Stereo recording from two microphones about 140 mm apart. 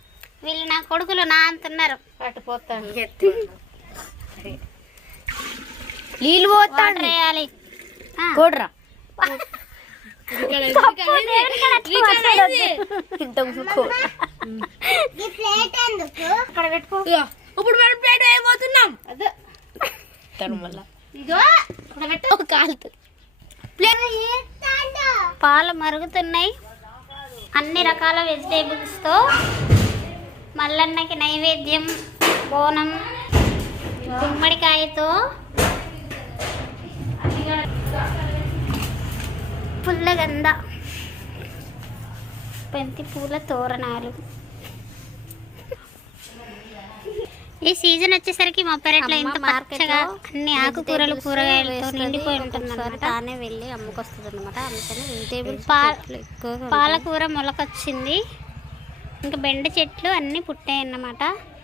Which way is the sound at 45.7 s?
10° right (ahead or behind).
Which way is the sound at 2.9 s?
10° right (ahead or behind).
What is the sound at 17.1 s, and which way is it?
A woman's voice, 75° right (ahead or behind).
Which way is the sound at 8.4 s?
20° right (ahead or behind).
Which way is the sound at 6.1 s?
25° right (ahead or behind).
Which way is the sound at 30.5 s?
Centre (ahead or behind).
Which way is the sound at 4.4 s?
20° right (ahead or behind).